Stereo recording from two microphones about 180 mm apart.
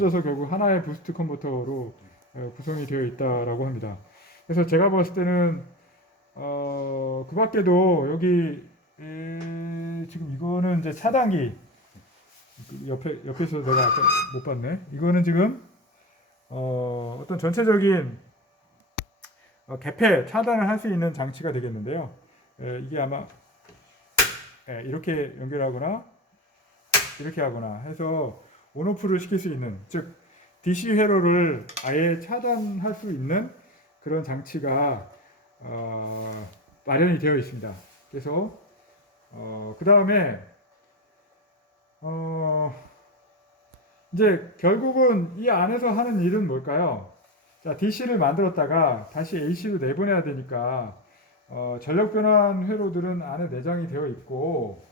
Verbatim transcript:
그래서 결국 하나의 부스트 컨버터로 구성이 되어 있다라고 합니다. 그래서 제가 봤을 때는 어, 그 밖에도 여기 에, 지금 이거는 이제 차단기 옆에 옆에서 내가 아까 못 봤네. 이거는 지금 어, 어떤 전체적인 어, 개폐 차단을 할 수 있는 장치가 되겠는데요. 에, 이게 아마 에, 이렇게 연결하거나 이렇게 하거나 해서 온오프를 시킬 수 있는, 즉 디씨 회로를 아예 차단할 수 있는 그런 장치가 어, 마련이 되어 있습니다. 그래서 어, 그 다음에 어, 이제 결국은 이 안에서 하는 일은 뭘까요? 자, 디씨를 만들었다가 다시 에이씨로 내보내야 되니까 어, 전력 변환 회로들은 안에 내장이 되어 있고,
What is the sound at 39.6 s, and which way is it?
A man's voice, 55° left (ahead or behind).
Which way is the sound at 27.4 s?
45° left (ahead or behind).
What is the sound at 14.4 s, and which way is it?
Speech, 55° left (ahead or behind).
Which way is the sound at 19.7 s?
5° left (ahead or behind).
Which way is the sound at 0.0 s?
50° left (ahead or behind).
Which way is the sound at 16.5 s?
30° left (ahead or behind).